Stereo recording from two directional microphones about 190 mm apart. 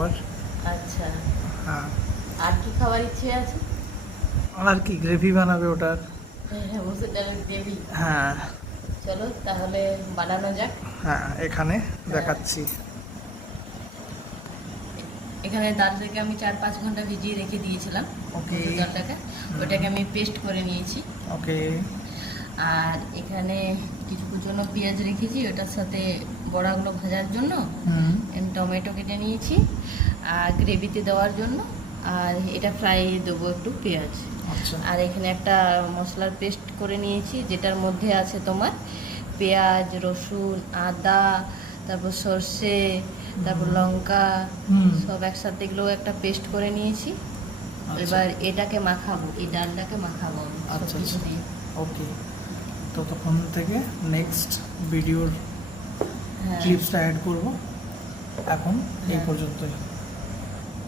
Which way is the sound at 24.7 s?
50° right (ahead or behind).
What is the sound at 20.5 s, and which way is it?
Speech, 55° right (ahead or behind).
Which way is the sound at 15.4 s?
55° right (ahead or behind).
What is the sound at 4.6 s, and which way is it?
A man's voice, 10° right (ahead or behind).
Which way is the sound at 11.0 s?
Centre (ahead or behind).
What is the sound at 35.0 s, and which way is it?
A woman's voice, 45° right (ahead or behind).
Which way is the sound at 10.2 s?
25° right (ahead or behind).